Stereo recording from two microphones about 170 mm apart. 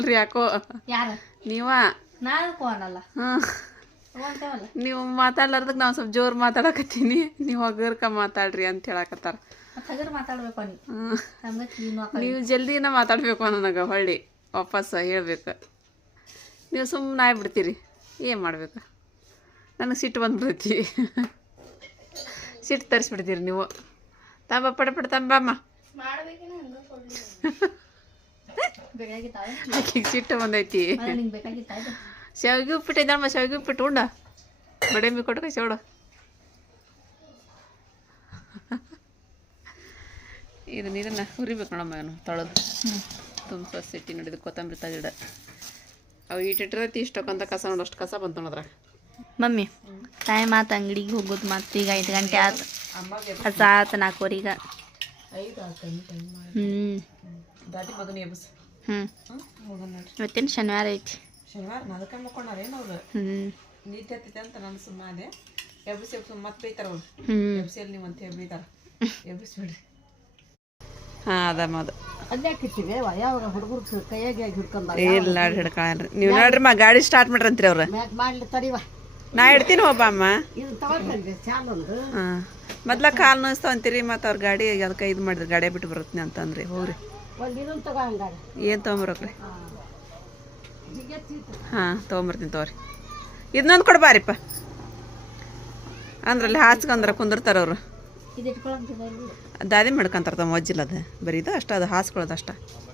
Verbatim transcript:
ಯಾಕೋ ಯಾರು ನೀವ ನಾನು ಕೋನಲ್ಲ ನೀವು ಮಾತಾಡ್ಲಾರ್ದಕ್ಕೆ ನಾವು ಸ್ವಲ್ಪ ಜೋರು ಮಾತಾಡಕತ್ತೀನಿ ನೀವು ಹಗರ್ಕ ಮಾತಾಡ್ರಿ ಅಂತ ಹೇಳಕತ್ತಾರ ನೀವು ಜಲ್ದಿನ ಮಾತಾಡ್ಬೇಕು ನನಗೆ ಹೊಳ್ಳಿ ವಾಪಸ್ ಹೇಳ್ಬೇಕು ನೀವು ಸುಮ್ಮನೆ ಆಗ್ಬಿಡ್ತೀರಿ ಏನು ಮಾಡ್ಬೇಕು ನನಗೆ ಸಿಟ್ಟು ಬಂದ್ಬಿಡ್ತಿ ಸಿಟ್ಟು ತರಿಸ್ಬಿಡ್ತೀರಿ ನೀವು ತಾಂಬ ಪಡ ಪಡ ತಂಬಮ್ಮ ಆಕಿಗೆ ಸಿಟ್ಟು ಬಂದೈತಿ ಶಾವಿಗೆ ಉಪ್ಪಿಟ್ಟು ಇದ್ದಮ್ಮ ಶಾವಿಗೆ ಉಪ್ಪಿಟ್ಟು ಉಂಡ ಬಡೆಂಬಿ ಕೊಟ್ಟು ಕೈಸೋಡು ಇದು ನೀರನ್ನು ಹುರಿಬೇಕು ನೋಡಮ್ಮ ಏನು ತೊಳೆದು ತುಂಬ ಸ್ವಸ್ಥ ಇಟ್ಟು ನೋಡಿದು ಕೊತ್ತಂಬರಿ ತಗಿಡ ಅವು ಇಟ್ಟಿಟ್ಟಿರತಿ ಇಷ್ಟಕ್ಕಂತ ಕಸ ನೋಡೋಷ್ಟು ಕಸ ಬಂತು ನೋಡ್ರಾಗ ಮಮ್ಮಿ ಟೈಮ್ ಆತು ಅಂಗಡಿಗೆ ಹೋಗೋದು ಮತ್ತೆ ಈಗ ಐದು ಗಂಟೆ ಆತು ಕಸ ಆತು ನಾಲ್ಕೂವರೆಗ ಹ್ಞೂ ಹ್ಞೂ ಇವತ್ತೇನು ಶನಿವಾರ ಐತಿ ಶನಿವಾರ ನಲ್ಕ ಮಕ್ಕೊಂಡಾರೇನು ಅವ್ರು ಹ್ಞೂ ನೀತಿ ಹತ್ತೈತೆ ಅಂತ ನಾನು ಸುಮ್ಮನೆ ಎಬ್ಬಿಸಿ ಎಬ್ಬಿಸಿ ಮತ್ತೆ ಬೈತಾರ ಅವ್ರು ಎಬ್ಬಿಸಿಯಲ್ಲಿ ನೀವು ಅಂತ ಬೈತಾರ ಎಬ್ಬಿಸ್ಬಿಡ್ರಿ ಹಾಂ ಅದಮ್ಮ ಅದು ಅಲ್ಲಾಕಿರ್ತೀವಿ ಯಾವಾಗ ಹುಡುಗರು ಕೈಯಾಗಿ ಹಿಡ್ಕೊಂಡ ಇಲ್ಲ ಹಿಡ್ಕೊಳ್ಳಿ ನೀವು ನೋಡ್ರಿ ಮಾ ಗಾಡಿ ಸ್ಟಾರ್ಟ್ ಮಾಡ್ರಂತ್ರಿ ಅವ್ರು ಮಾಡ್ಲಿ ತರಿವ ನಾ ಇಡ್ತೀನಿ ಒಬ್ಬ ಅಮ್ಮ ಇದು ತಗೊಂಡ್ರಿ ಚಾಲೊಂದು ಹಾಂ ಮೊದ್ಲ ಕಾಲು ನೋಯಿಸ್ತಾವ ಅಂತೀರಿ ಮತ್ತು ಅವ್ರ ಗಾಡಿ ಅದಕ್ಕೆ ಇದು ಮಾಡಿದ್ರಿ ಗಾಡಿ ಬಿಟ್ಟು ಬರುತ್ತೀನಿ ಅಂತಂದ್ರಿ ಹೋಗ್ರಿ ಒಂದು ಇದನ್ನು ತಗೊಂಡಾಗ ಏನು ತೊಗೊಂಬರೋಕ್ರಿ ಹಾಂ ತೊಗೊಂಬರ್ತೀನಿ ತಗೋರಿ ಇದನ್ನೊಂದು ಕೊಡ್ಬಾರಿಪ್ಪ ಅಂದ್ರಲ್ಲಿ ಹಾಸ್ಕೊಂಡ್ರೆ ಕುಂದಿರ್ತಾರ ಅವರು ದಾದಿ ಮಾಡ್ಕೊಂತಾರೆ ತಮ್ಮ ಅಜ್ಜಿಲ್ಲ ಅದು ಬರೀ ಇದು ಅಷ್ಟ ಅದು ಹಾಸ್ಕೊಳ್ಳೋದು ಅಷ್ಟ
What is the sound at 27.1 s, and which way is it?
A woman's voice, 15° left (ahead or behind).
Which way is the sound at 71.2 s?
5° left (ahead or behind).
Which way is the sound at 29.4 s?
15° left (ahead or behind).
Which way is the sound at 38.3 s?
15° left (ahead or behind).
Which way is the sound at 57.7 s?
35° left (ahead or behind).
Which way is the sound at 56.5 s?
Centre (ahead or behind).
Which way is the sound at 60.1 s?
Centre (ahead or behind).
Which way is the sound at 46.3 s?
10° left (ahead or behind).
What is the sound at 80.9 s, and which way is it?
Speech, 60° right (ahead or behind).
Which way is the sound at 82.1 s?
15° left (ahead or behind).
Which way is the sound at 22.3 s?
20° left (ahead or behind).